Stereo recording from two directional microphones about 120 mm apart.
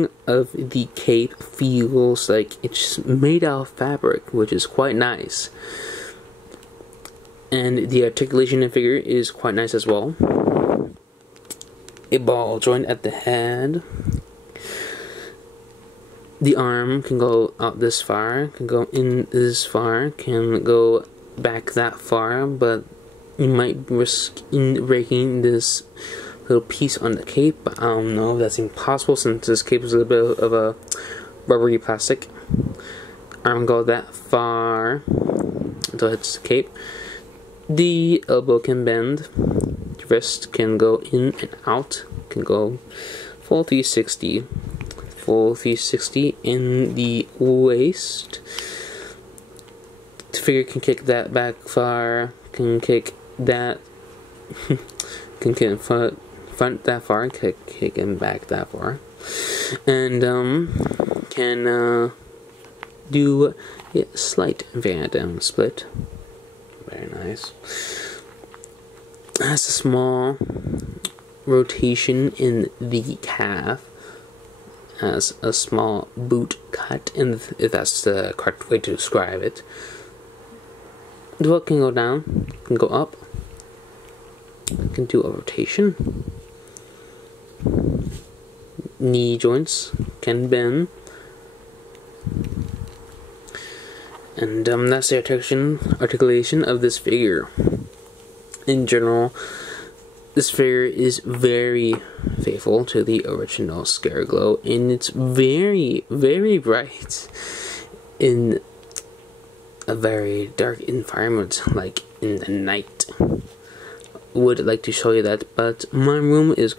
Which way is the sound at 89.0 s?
35° left (ahead or behind).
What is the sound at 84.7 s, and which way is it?
Speech, 35° left (ahead or behind).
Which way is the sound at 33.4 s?
35° left (ahead or behind).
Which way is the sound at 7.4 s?
35° left (ahead or behind).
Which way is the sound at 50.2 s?
35° left (ahead or behind).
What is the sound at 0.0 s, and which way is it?
Speech, 30° left (ahead or behind).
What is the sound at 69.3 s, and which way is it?
Speech, 35° left (ahead or behind).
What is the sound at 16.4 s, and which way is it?
Speech, 30° left (ahead or behind).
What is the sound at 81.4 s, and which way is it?
Speech, 35° left (ahead or behind).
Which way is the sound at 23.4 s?
35° left (ahead or behind).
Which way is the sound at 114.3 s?
40° left (ahead or behind).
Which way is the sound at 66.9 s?
35° left (ahead or behind).